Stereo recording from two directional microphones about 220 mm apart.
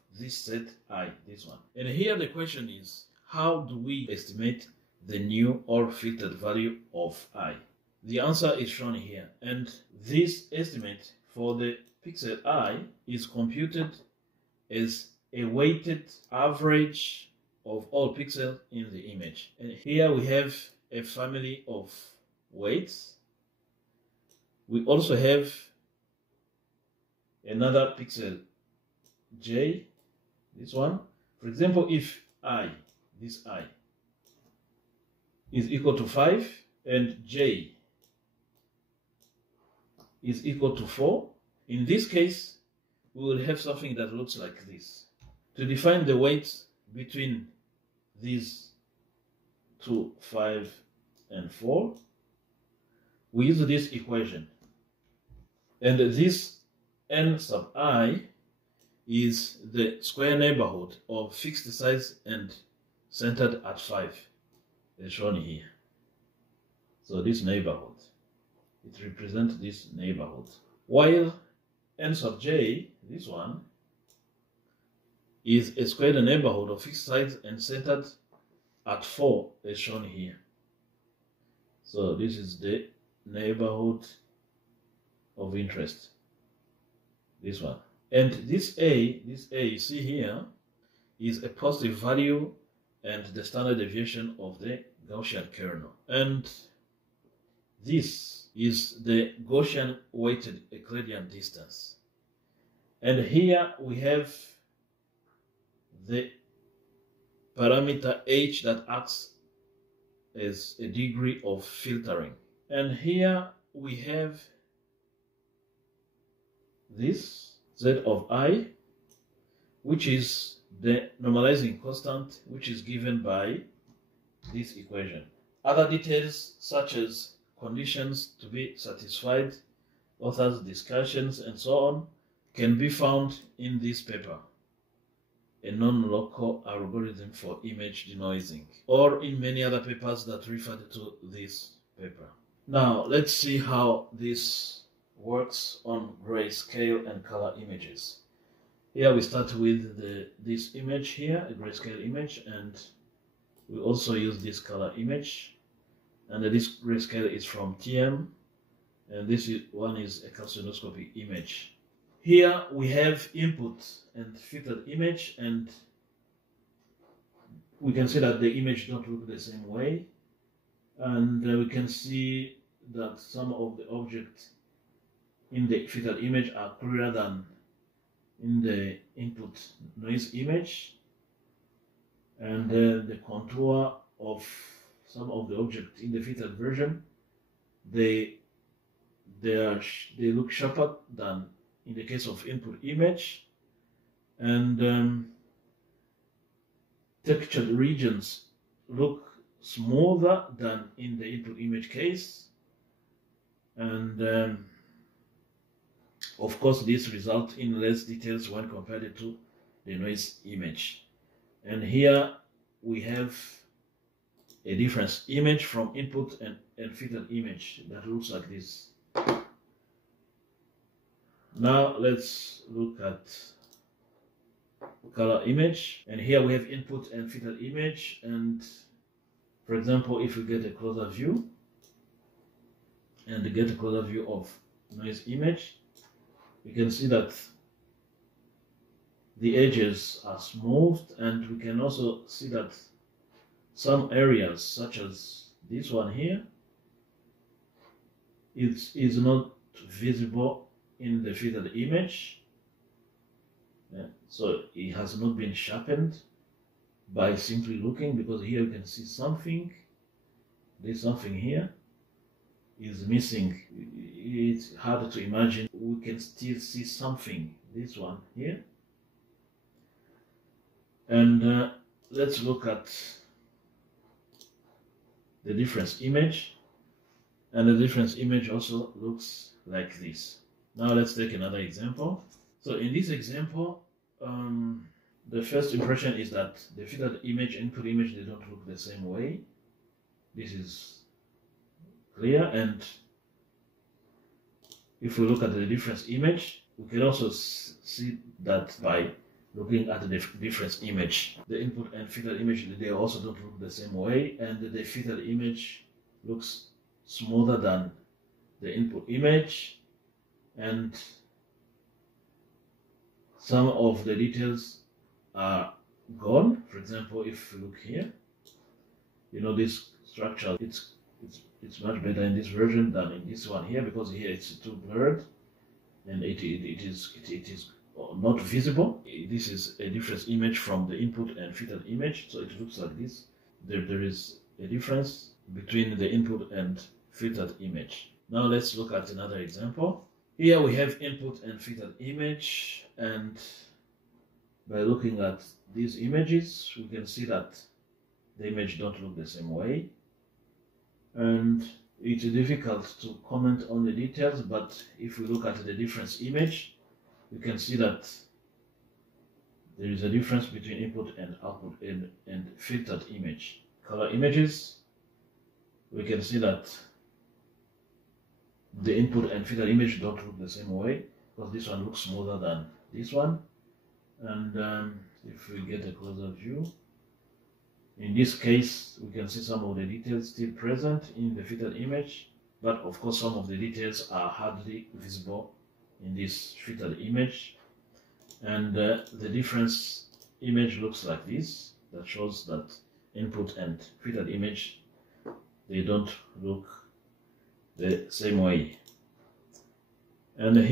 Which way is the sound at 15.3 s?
35° right (ahead or behind).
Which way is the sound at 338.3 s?
35° right (ahead or behind).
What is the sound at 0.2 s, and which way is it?
Speech, 35° right (ahead or behind).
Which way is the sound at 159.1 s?
30° right (ahead or behind).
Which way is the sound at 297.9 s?
35° right (ahead or behind).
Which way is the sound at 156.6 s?
30° right (ahead or behind).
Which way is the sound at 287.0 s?
35° right (ahead or behind).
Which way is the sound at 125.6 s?
20° right (ahead or behind).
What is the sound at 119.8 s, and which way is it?
Speech, 30° right (ahead or behind).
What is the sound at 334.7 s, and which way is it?
Speech, 30° right (ahead or behind).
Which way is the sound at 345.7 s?
35° right (ahead or behind).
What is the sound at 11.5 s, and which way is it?
Speech, 35° right (ahead or behind).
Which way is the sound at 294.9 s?
35° right (ahead or behind).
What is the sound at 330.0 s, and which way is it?
Speech, 30° right (ahead or behind).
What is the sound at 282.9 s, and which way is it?
Speech, 35° right (ahead or behind).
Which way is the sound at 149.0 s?
30° right (ahead or behind).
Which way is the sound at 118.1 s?
30° right (ahead or behind).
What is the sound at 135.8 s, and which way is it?
Speech, 30° right (ahead or behind).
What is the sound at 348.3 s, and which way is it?
Speech, 35° right (ahead or behind).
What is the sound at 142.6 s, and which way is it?
Speech, 25° right (ahead or behind).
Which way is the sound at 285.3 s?
35° right (ahead or behind).